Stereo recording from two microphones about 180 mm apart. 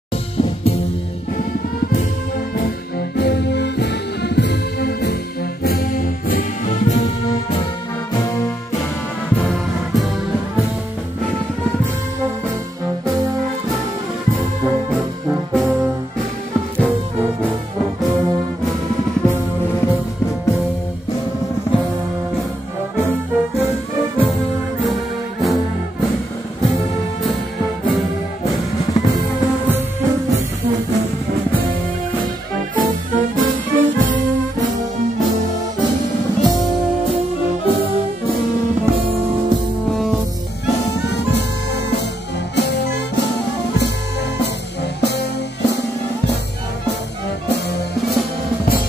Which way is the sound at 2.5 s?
60° left (ahead or behind).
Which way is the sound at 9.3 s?
5° left (ahead or behind).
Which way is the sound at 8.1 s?
20° left (ahead or behind).